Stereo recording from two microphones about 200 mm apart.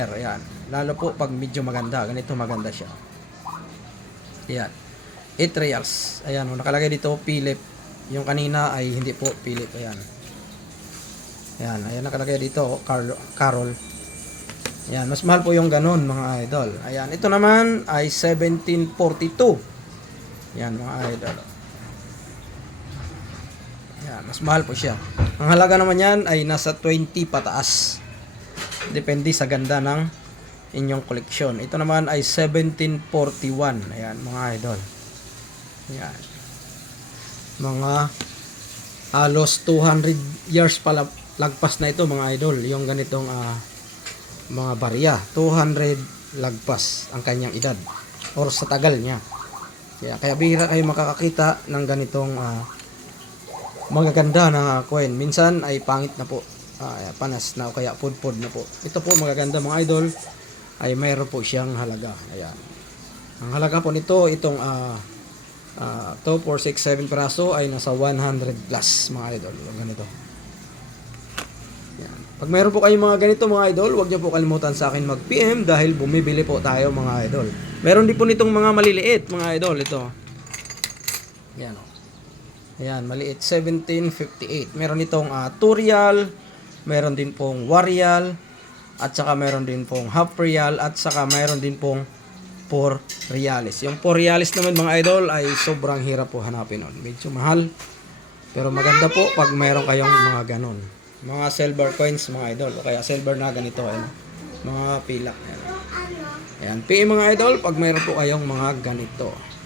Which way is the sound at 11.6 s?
20° left (ahead or behind).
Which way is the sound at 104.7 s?
35° left (ahead or behind).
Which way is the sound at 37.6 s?
20° left (ahead or behind).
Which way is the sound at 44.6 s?
25° left (ahead or behind).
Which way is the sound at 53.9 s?
20° left (ahead or behind).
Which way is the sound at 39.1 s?
25° left (ahead or behind).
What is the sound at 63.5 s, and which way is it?
Speech, 25° left (ahead or behind).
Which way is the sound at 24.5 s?
15° left (ahead or behind).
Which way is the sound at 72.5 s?
20° left (ahead or behind).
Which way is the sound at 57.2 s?
15° left (ahead or behind).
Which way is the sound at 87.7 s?
10° left (ahead or behind).